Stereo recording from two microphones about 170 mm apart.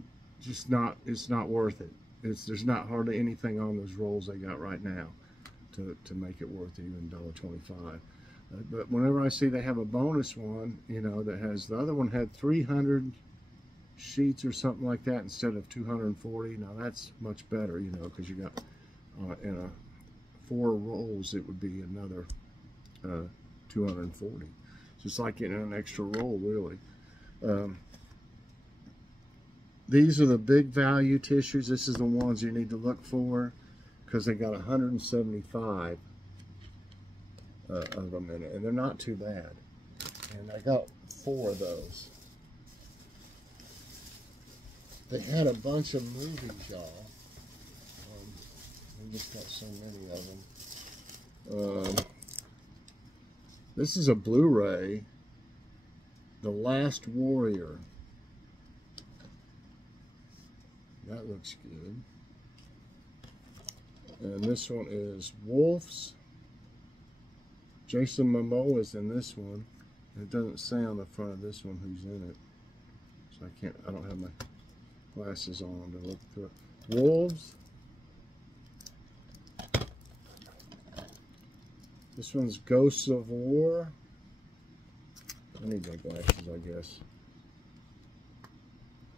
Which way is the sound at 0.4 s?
5° right (ahead or behind).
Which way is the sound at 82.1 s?
Centre (ahead or behind).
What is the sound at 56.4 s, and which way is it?
Speech, centre (ahead or behind).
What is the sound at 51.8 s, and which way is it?
Keys jangling, 20° right (ahead or behind).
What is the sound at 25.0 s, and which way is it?
Speech, 5° right (ahead or behind).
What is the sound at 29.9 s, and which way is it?
Speech, 5° right (ahead or behind).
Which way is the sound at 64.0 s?
25° right (ahead or behind).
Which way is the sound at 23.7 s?
5° left (ahead or behind).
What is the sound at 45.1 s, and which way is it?
Speech, 20° right (ahead or behind).